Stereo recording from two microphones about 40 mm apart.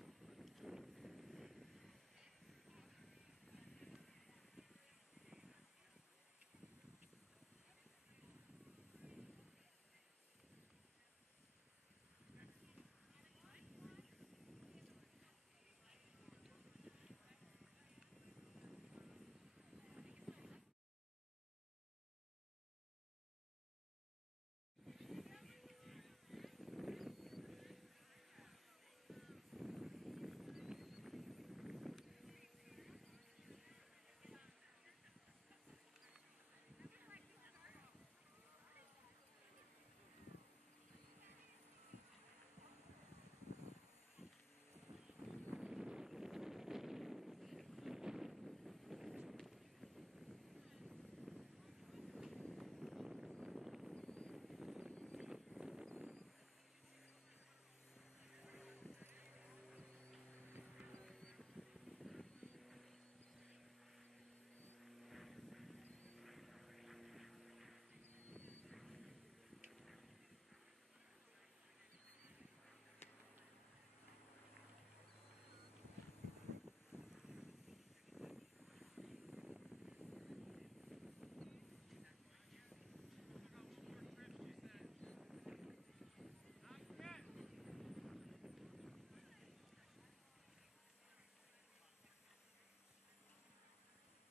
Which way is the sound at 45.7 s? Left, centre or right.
Centre.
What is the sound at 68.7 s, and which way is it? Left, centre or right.
Vehicle, centre.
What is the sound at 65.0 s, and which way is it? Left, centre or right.
Vehicle, centre.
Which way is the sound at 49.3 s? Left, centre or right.
Centre.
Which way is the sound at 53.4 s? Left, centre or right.
Centre.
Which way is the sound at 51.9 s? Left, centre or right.
Centre.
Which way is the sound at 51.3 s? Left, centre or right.
Centre.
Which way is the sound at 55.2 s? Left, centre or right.
Centre.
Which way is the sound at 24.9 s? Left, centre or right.
Centre.